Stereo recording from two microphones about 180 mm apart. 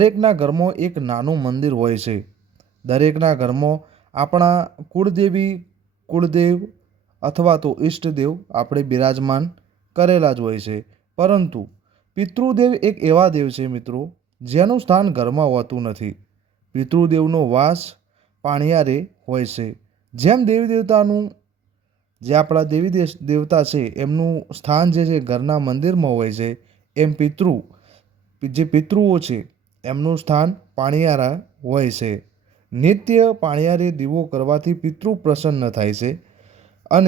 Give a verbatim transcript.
દરેકના ઘરમાં એક નાનું મંદિર હોય છે. દરેકના ઘરમાં આપણા કુળદેવી કુળદેવ અથવા તો ઈષ્ટદેવ આપણે બિરાજમાન કરેલા જ હોય છે. પરંતુ પિતૃદેવ એક એવા દેવ છે મિત્રો જેનું સ્થાન ઘરમાં હોતું નથી. પિતૃદેવનો વાસ પાણિયારે હોય છે. જેમ દેવી દેવતાનું જે આપણા દેવી દેવતા છે એમનું સ્થાન જે છે ઘરના મંદિરમાં હોય છે, એમ પિતૃ જે પિતૃઓ છે એમનું સ્થાન પાણિયારા હોય છે. નિત્ય પાણિયારે દીવો કરવાથી પિતૃ પ્રસન્ન થાય છે અને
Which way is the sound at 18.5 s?
35° right (ahead or behind).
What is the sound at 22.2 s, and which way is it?
Speech, 35° right (ahead or behind).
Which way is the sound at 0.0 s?
30° right (ahead or behind).